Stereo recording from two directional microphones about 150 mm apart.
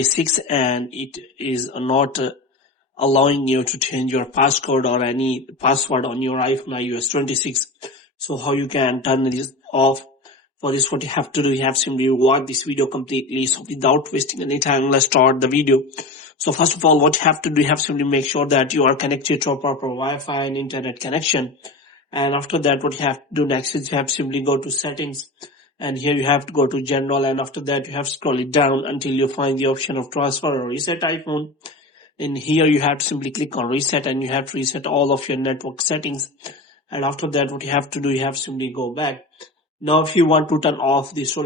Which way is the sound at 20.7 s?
30° left (ahead or behind).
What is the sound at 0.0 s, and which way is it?
Speech, 45° left (ahead or behind).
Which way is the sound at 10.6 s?
35° left (ahead or behind).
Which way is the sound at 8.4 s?
35° left (ahead or behind).